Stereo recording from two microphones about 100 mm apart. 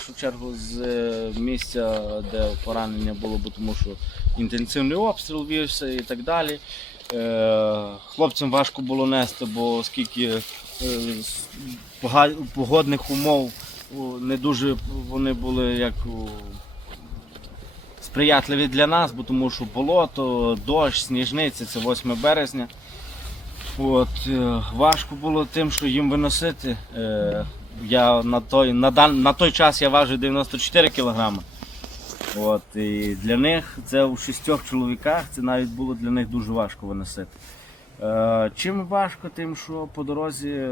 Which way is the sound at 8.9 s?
15° left (ahead or behind).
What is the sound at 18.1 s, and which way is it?
Speech, 20° left (ahead or behind).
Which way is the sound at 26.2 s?
30° left (ahead or behind).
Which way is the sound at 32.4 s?
20° left (ahead or behind).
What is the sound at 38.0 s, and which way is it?
Speech, 25° left (ahead or behind).